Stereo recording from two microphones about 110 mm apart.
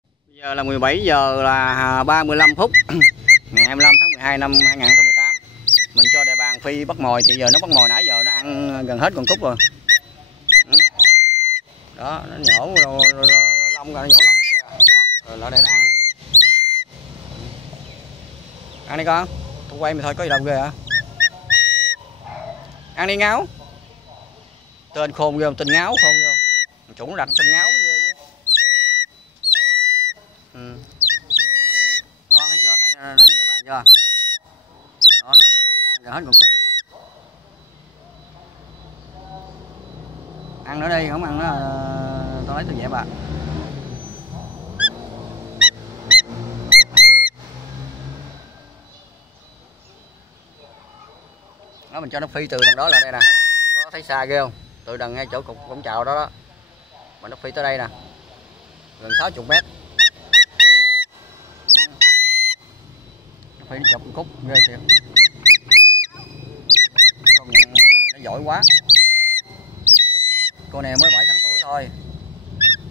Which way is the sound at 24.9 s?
Centre (ahead or behind).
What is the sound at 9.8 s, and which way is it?
Squeak, 30° right (ahead or behind).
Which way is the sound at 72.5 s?
25° right (ahead or behind).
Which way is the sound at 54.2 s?
15° right (ahead or behind).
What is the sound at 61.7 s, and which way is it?
Music, 20° right (ahead or behind).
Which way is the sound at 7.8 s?
10° left (ahead or behind).